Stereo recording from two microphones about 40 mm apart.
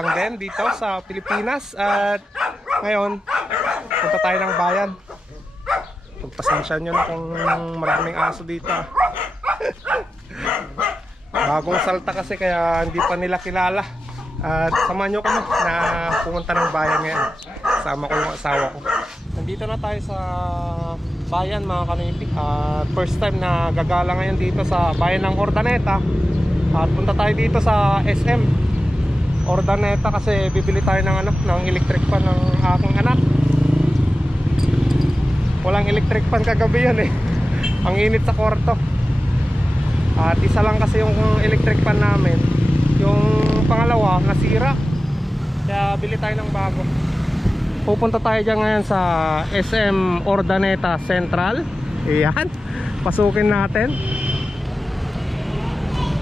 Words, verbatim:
din dito sa Pilipinas. At ngayon punta tayo ng bayan. Pagpasensya nyo na kung maraming aso dito. Bagong salta kasi kaya hindi pa nila kilala. At samahan nyo kami na pumunta ng bayan ngayon. Sama ko yung asawa ko. Nandito na tayo sa bayan mga kanipi. At first time na gagala ngayon dito sa bayan ng Urdaneta. At punta tayo dito sa S M Urdaneta kasi bibili tayo ng, ano, ng electric fan ng aking anak. Walang electric fan kagabi yan eh. Ang init sa kwarto. At isa lang kasi yung electric fan namin. Yung pangalawa nasira. Kaya bili tayo ng bago. Pupunta tayo dyan ngayon sa S M Urdaneta Central. Ayan, pasukin natin.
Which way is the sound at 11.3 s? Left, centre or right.
Centre.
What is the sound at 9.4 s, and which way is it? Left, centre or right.
Dog, right.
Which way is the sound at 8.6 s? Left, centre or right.
Right.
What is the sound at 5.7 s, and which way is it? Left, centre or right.
Dog, centre.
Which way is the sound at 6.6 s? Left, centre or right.
Centre.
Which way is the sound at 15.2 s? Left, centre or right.
Centre.